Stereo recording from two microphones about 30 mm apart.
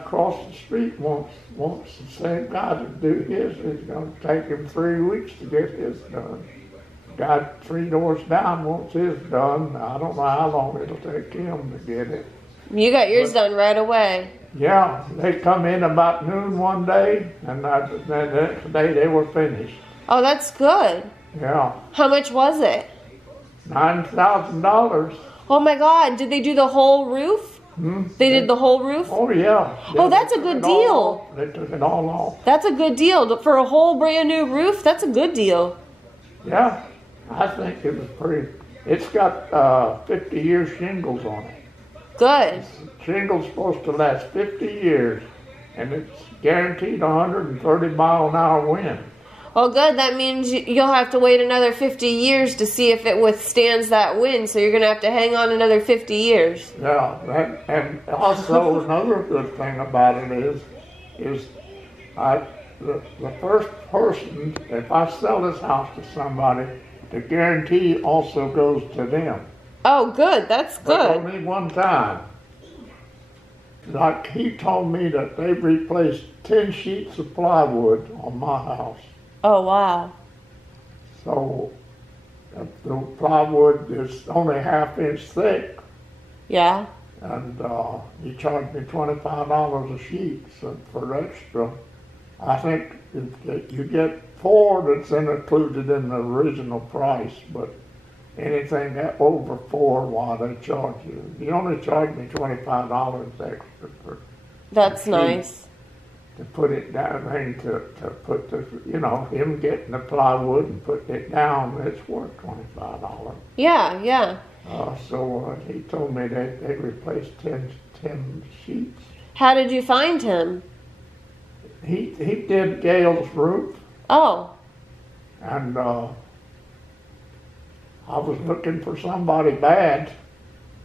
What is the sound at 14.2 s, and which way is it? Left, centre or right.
Speech, centre.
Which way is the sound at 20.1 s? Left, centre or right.
Centre.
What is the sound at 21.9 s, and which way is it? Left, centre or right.
A woman's voice, centre.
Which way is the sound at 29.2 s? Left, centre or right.
Centre.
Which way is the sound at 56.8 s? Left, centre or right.
Centre.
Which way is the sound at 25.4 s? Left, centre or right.
Centre.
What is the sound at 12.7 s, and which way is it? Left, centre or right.
A woman's voice, centre.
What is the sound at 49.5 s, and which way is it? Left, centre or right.
A woman's voice, right.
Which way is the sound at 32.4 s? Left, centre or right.
Centre.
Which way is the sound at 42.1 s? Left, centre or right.
Right.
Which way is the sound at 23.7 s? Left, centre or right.
Centre.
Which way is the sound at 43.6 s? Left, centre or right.
Centre.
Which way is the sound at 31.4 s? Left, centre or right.
Centre.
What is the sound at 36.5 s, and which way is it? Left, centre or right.
Speech, centre.